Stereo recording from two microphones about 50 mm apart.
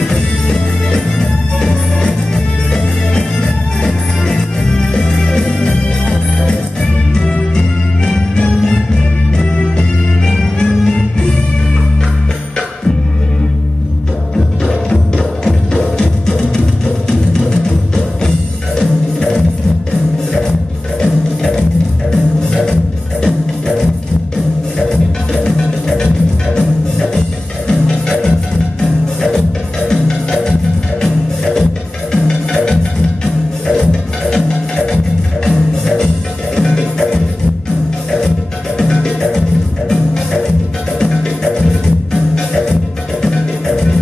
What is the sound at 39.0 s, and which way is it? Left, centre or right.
Music, centre.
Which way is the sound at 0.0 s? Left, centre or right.
Centre.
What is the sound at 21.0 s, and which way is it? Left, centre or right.
Music, centre.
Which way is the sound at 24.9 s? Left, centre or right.
Centre.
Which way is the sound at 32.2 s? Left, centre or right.
Centre.